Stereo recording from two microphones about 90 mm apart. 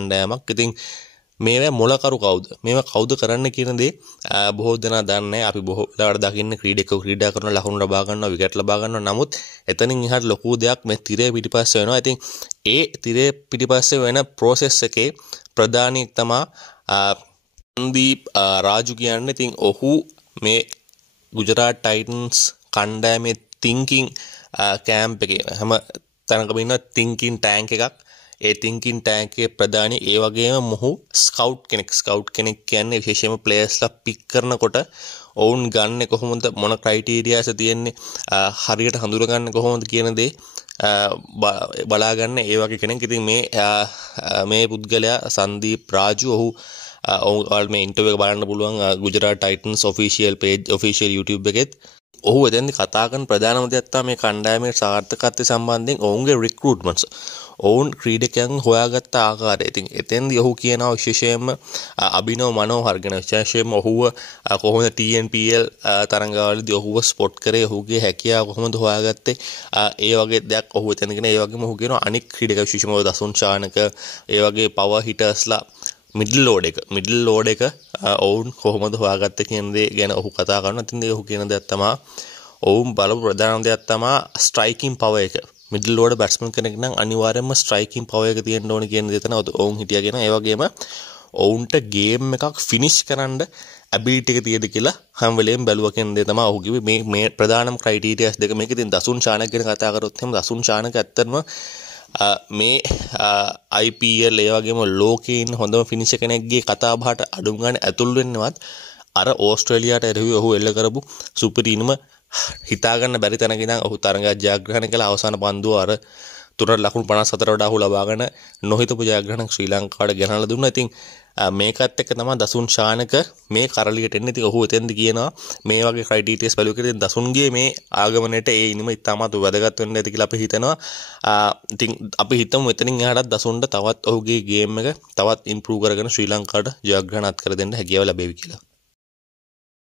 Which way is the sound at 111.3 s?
40° left (ahead or behind).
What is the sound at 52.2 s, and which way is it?
Speech, 35° left (ahead or behind).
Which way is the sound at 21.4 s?
40° left (ahead or behind).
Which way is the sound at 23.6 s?
50° left (ahead or behind).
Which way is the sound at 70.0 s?
50° left (ahead or behind).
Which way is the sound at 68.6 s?
35° left (ahead or behind).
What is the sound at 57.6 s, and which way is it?
Speech, 35° left (ahead or behind).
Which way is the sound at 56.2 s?
25° left (ahead or behind).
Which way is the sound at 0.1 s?
45° left (ahead or behind).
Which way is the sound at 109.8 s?
50° left (ahead or behind).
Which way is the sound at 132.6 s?
40° left (ahead or behind).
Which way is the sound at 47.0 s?
45° left (ahead or behind).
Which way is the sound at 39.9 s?
45° left (ahead or behind).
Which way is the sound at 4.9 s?
45° left (ahead or behind).